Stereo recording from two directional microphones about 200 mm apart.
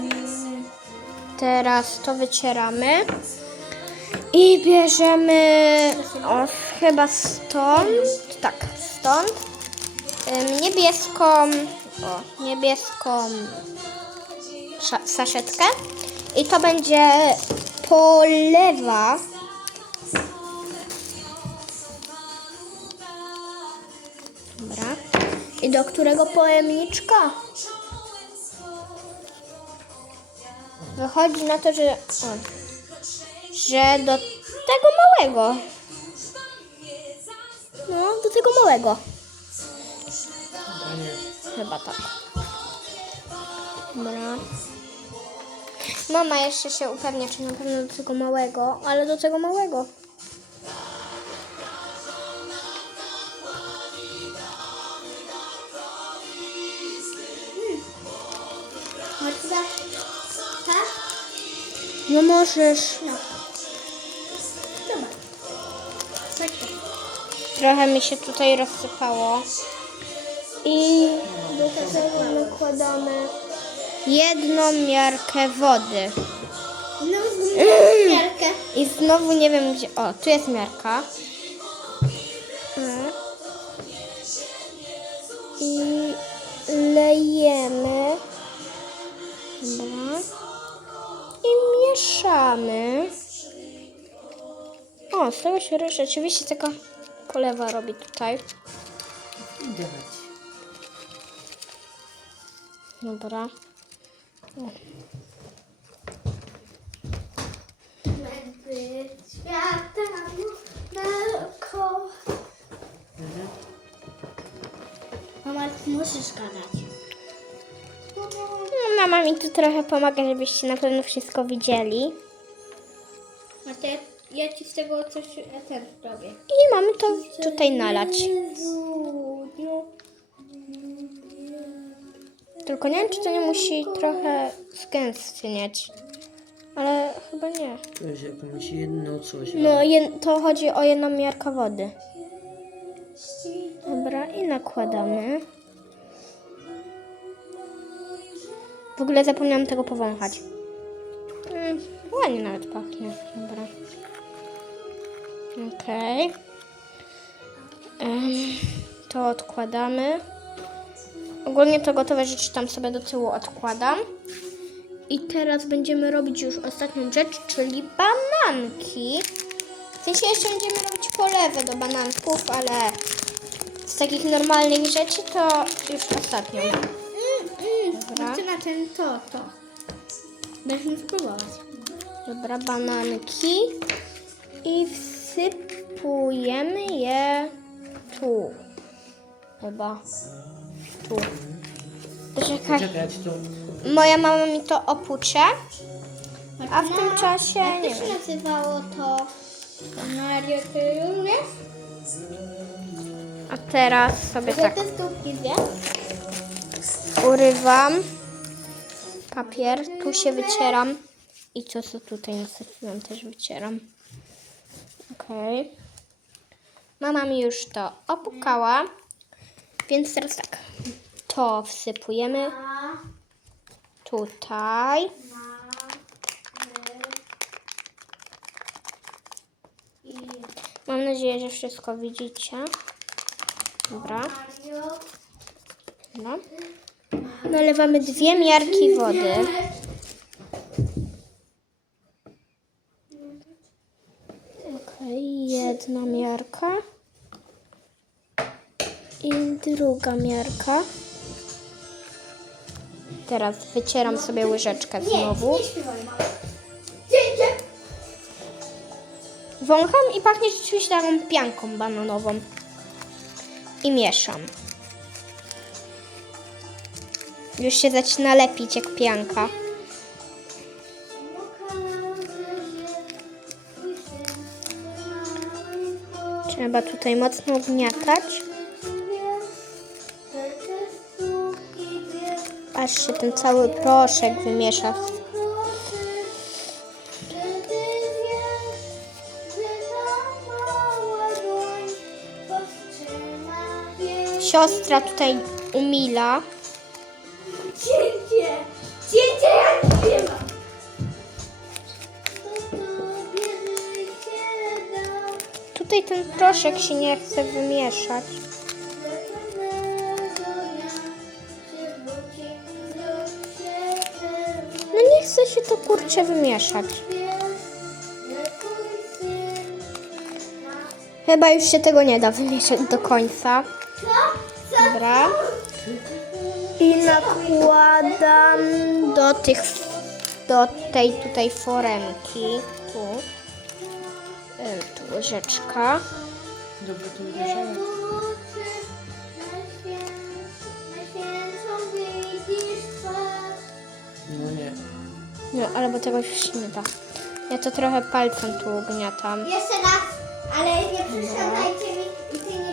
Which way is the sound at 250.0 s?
25° left (ahead or behind).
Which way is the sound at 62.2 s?
20° left (ahead or behind).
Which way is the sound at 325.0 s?
30° left (ahead or behind).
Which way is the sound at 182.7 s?
20° left (ahead or behind).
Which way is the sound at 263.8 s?
5° left (ahead or behind).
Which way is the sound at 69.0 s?
25° left (ahead or behind).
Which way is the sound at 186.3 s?
5° left (ahead or behind).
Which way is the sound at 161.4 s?
Centre (ahead or behind).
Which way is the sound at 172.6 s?
5° left (ahead or behind).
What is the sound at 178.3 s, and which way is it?
A woman's voice, 50° right (ahead or behind).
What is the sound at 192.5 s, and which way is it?
A woman's voice, 5° left (ahead or behind).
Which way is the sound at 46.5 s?
Centre (ahead or behind).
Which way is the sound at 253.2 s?
10° left (ahead or behind).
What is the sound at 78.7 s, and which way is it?
Music, 10° left (ahead or behind).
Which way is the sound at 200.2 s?
35° right (ahead or behind).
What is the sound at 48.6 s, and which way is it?
A woman's voice, 45° left (ahead or behind).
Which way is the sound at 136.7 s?
30° left (ahead or behind).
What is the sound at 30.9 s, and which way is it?
Speech, 20° left (ahead or behind).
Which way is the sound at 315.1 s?
15° left (ahead or behind).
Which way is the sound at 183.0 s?
40° left (ahead or behind).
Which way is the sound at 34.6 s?
5° left (ahead or behind).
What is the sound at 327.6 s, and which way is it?
Child singing, 55° left (ahead or behind).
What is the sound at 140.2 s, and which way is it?
A woman's voice, 15° left (ahead or behind).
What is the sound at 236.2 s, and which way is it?
Speech, 20° left (ahead or behind).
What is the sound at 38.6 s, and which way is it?
Speech, 15° left (ahead or behind).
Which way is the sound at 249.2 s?
20° left (ahead or behind).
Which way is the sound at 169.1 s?
45° left (ahead or behind).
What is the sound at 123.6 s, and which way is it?
A woman's voice, 40° right (ahead or behind).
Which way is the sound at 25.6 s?
55° left (ahead or behind).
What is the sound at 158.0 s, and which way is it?
A woman's voice, centre (ahead or behind).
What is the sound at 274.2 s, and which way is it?
Music, 15° left (ahead or behind).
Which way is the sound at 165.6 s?
50° left (ahead or behind).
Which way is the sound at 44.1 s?
Centre (ahead or behind).